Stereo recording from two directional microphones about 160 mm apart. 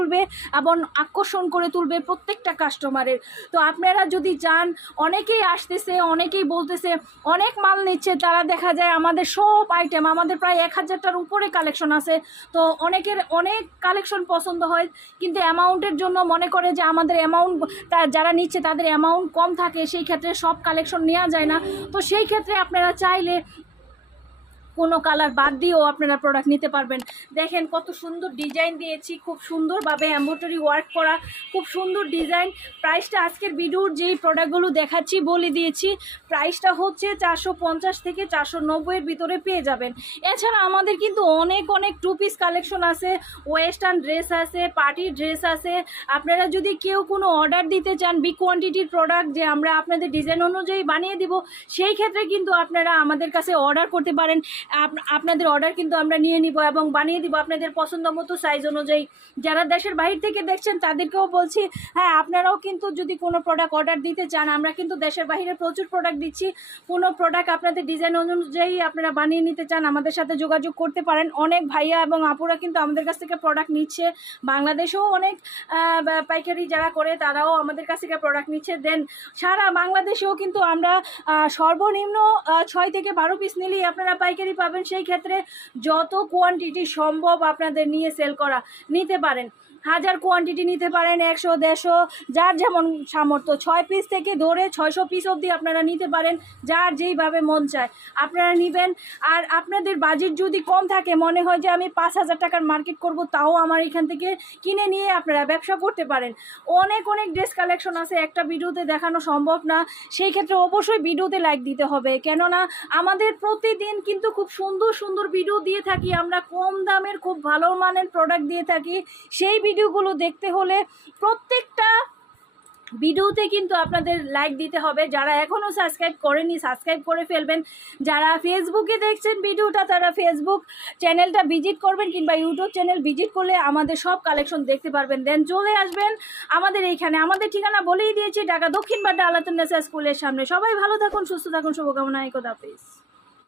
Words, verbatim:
তুলবে এবং আকর্ষণ করে তুলবে প্রত্যেকটা কাস্টমারের। তো আপনারা যদি চান, অনেকেই আসতেছে, অনেকেই বলতেছে অনেক মাল নিচ্ছে, তারা দেখা যায় আমাদের সব আইটেম, আমাদের প্রায় এক হাজারটার উপরে কালেকশন আছে। তো অনেকের অনেক কালেকশন পছন্দ হয়, কিন্তু অ্যামাউন্টের জন্য মনে করে যে আমাদের অ্যামাউন্ট যারা নিচ্ছে তাদের অ্যামাউন্ট কম থাকে, সেই ক্ষেত্রে সব কালেকশন নেওয়া যায় না। তো সেই ক্ষেত্রে আপনারা চাইলে কোনো কালার বাদ দিয়েও আপনারা প্রোডাক্ট নিতে পারবেন। দেখেন কত সুন্দর ডিজাইন দিয়েছি, খুব সুন্দরভাবে এমব্রয়ডারি ওয়ার্ক করা, খুব সুন্দর ডিজাইন। প্রাইসটা আজকের ভিডিওর যেই প্রোডাক্টগুলো দেখাচ্ছি বলে দিয়েছি, প্রাইসটা হচ্ছে চারশো পঞ্চাশ থেকে চারশো নব্বইয়ের ভিতরে পেয়ে যাবেন। এছাড়া আমাদের কিন্তু অনেক অনেক টু পিস কালেকশন আছে, ওয়েস্টার্ন ড্রেস আছে, পার্টি ড্রেস আছে। আপনারা যদি কেউ কোনো অর্ডার দিতে চান বিগ কোয়ান্টিটির প্রোডাক্ট, যে আমরা আপনাদের ডিজাইন অনুযায়ী বানিয়ে দিব, সেই ক্ষেত্রে কিন্তু আপনারা আমাদের কাছে অর্ডার করতে পারেন। আপনাদের অর্ডার কিন্তু আমরা নিয়ে নিব এবং বানিয়ে দিব আপনাদের পছন্দ মতো সাইজ অনুযায়ী। যারা দেশের বাইরে থেকে দেখছেন তাদেরকেও বলছি, হ্যাঁ আপনারাও কিন্তু যদি কোনো প্রোডাক্ট অর্ডার দিতে চান, আমরা কিন্তু দেশের বাইরে প্রচুর প্রোডাক্ট দিচ্ছি। কোনো প্রোডাক্ট আপনাদের ডিজাইন অনুযায়ী আপনারা বানিয়ে নিতে চান, আমাদের সাথে যোগাযোগ করতে পারেন। অনেক ভাইয়া এবং আপুরা কিন্তু আমাদের কাছ থেকে প্রোডাক্ট নিচ্ছে, বাংলাদেশেও অনেক পাইকারি যারা করে তারাও আমাদের কাছ থেকে প্রোডাক্ট নিচ্ছে। দেন সারা বাংলাদেশেও কিন্তু আমরা সর্বনিম্ন ছয় থেকে বারো পিস নিলেই আপনারা পাইকারি পাবেন। সেই ক্ষেত্রে যত কোয়ান্টিটি সম্ভব আপনাদের নিয়ে সেল করা নিতে পারেন, হাজার কোয়ান্টিটি নিতে পারেন, একশো দেড়শো যার যেমন সামর্থ্য, ছয় পিস থেকে ধরে ছয়শো পিস অবধি আপনারা নিতে পারেন, যার যেইভাবে মন চায় আপনারা নেবেন। আর আপনাদের বাজেট যদি কম থাকে, মনে হয় যে আমি পাঁচ হাজার টাকার মার্কেট করব, তাও আমার এখান থেকে কিনে নিয়ে আপনারা ব্যবসা করতে পারেন। অনেক অনেক ড্রেস কালেকশন আছে, একটা ভিডিওতে দেখানো সম্ভব না। সেই ক্ষেত্রে অবশ্যই ভিডিওতে লাইক দিতে হবে, কেননা আমাদের প্রতিদিন কিন্তু খুব সুন্দর সুন্দর ভিডিও দিয়ে থাকি, আমরা কম দামের খুব ভালো মানের প্রোডাক্ট দিয়ে থাকি। সেই ভিডিওগুলো দেখতে হলে প্রত্যেকটা ভিডিওতে কিন্তু আপনাদের লাইক দিতে হবে। যারা এখনও সাবস্ক্রাইব করেনি সাবস্ক্রাইব করে ফেলবেন। যারা ফেসবুকে দেখছেন ভিডিওটা, তারা ফেসবুক চ্যানেলটা ভিজিট করবেন, কিংবা ইউটিউব চ্যানেল ভিজিট করলে আমাদের সব কালেকশন দেখতে পারবেন। দেন চলে আসবেন আমাদের এইখানে। আমাদের ঠিকানা বলেই দিয়েছি, ঢাকা দক্ষিণ বাড্ডা আলাতুন্নেসা স্কুলের সামনে। সবাই ভালো থাকুন, সুস্থ থাকুন, শুভকামনা। খোদা হাফেজ।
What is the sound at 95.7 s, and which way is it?
A woman's voice, 20° right (ahead or behind).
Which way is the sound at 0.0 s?
15° right (ahead or behind).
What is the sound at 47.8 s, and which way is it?
A woman's voice, 30° right (ahead or behind).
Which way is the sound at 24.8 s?
15° right (ahead or behind).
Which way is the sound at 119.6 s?
10° right (ahead or behind).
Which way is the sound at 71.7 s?
10° right (ahead or behind).